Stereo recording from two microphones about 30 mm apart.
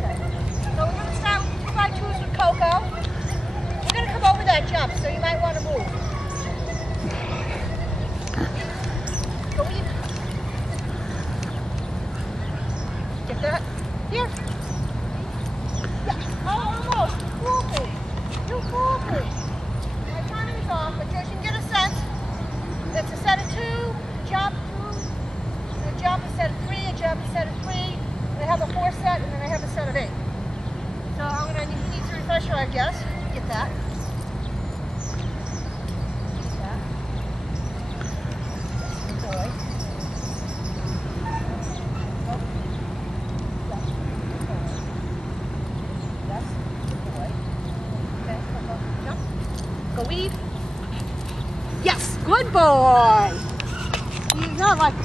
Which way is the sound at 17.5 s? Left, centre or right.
Centre.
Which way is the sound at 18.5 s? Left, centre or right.
Centre.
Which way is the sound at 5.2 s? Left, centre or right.
Centre.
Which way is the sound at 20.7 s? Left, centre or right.
Centre.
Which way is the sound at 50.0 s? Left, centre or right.
Centre.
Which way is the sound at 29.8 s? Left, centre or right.
Centre.